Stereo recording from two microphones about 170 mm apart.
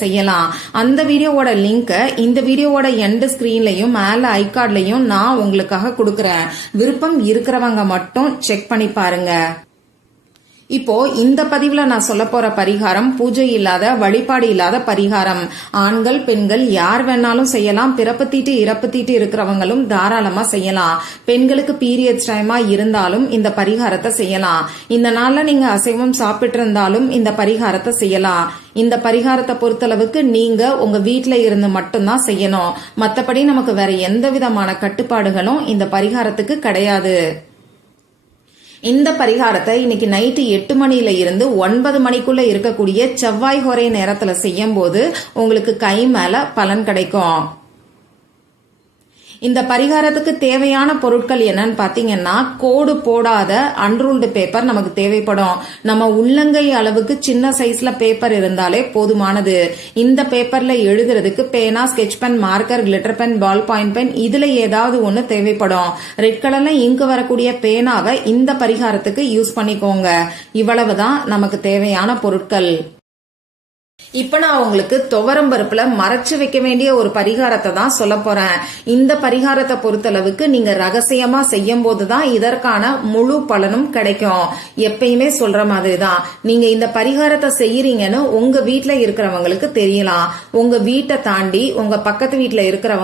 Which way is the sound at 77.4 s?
15° right (ahead or behind).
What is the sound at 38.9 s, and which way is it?
A woman's voice, 15° right (ahead or behind).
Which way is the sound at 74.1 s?
25° right (ahead or behind).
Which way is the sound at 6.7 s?
15° right (ahead or behind).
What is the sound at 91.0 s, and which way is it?
Speech, 15° right (ahead or behind).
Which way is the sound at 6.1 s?
30° right (ahead or behind).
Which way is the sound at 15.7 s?
25° right (ahead or behind).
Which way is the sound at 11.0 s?
20° right (ahead or behind).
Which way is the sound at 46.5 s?
Centre (ahead or behind).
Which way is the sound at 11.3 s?
10° right (ahead or behind).